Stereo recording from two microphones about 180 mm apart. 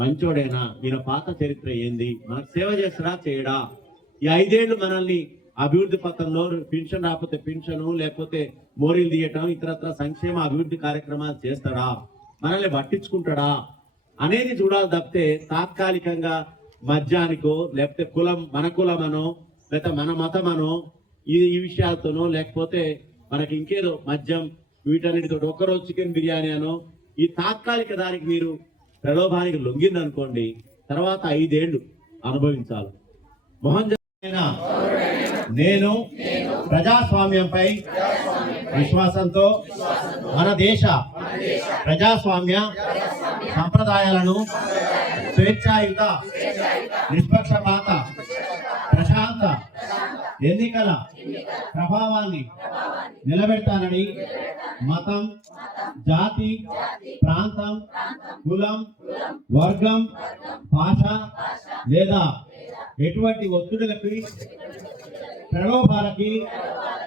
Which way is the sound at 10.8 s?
Centre (ahead or behind).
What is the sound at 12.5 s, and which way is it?
A man's voice, 50° left (ahead or behind).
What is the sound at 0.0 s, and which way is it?
Speech, 50° left (ahead or behind).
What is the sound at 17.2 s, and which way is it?
A man's voice, 55° left (ahead or behind).